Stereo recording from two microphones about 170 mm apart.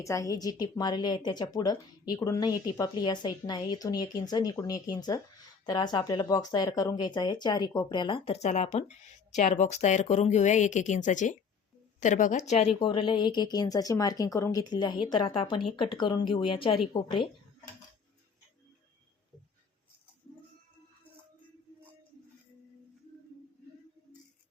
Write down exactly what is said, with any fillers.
आहे जी टिप मारलेली आहे त्याच्या पुढं इकडून नाही टिप आपली या साईडनं आहे, इथून एक इंच आणि इकडून एक इंच. तर असं आपल्याला बॉक्स तयार करून घ्यायचा आहे चारही कोपऱ्याला. तर चला आपण चार बॉक्स तयार करून घेऊया एक एक इंचाचे. तर बघा चारही कोपऱ्याला एक एक इंचाची मार्किंग करून घेतलेली आहे. तर आता आपण हे कट करून घेऊया चारही कोपरे.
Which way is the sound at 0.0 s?
20° left (ahead or behind).